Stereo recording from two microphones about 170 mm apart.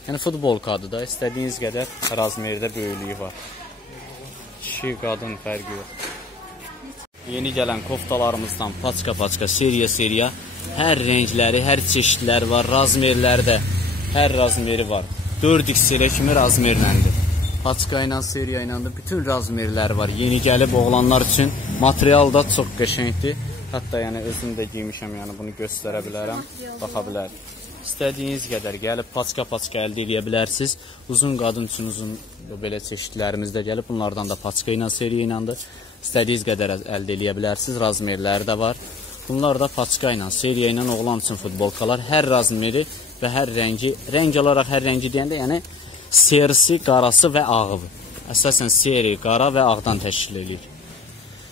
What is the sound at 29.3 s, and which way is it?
Speech, 35° left (ahead or behind).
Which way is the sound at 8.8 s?
40° left (ahead or behind).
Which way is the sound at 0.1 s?
25° left (ahead or behind).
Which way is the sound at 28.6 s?
20° left (ahead or behind).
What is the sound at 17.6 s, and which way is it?
Speech, 30° left (ahead or behind).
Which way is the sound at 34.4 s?
35° left (ahead or behind).